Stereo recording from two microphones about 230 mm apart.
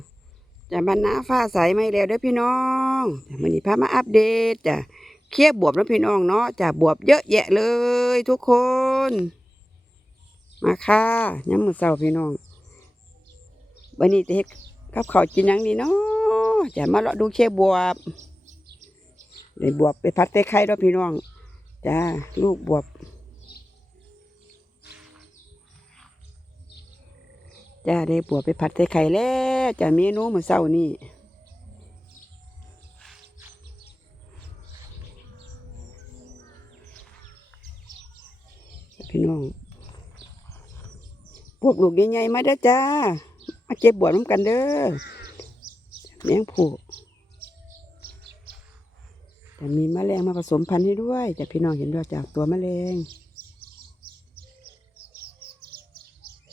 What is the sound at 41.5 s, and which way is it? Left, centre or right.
Speech, centre.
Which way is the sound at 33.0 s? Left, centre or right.
Centre.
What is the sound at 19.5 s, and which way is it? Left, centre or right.
Speech, centre.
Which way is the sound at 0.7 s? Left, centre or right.
Centre.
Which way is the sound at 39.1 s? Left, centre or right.
Centre.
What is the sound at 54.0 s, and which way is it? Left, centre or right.
Bird, right.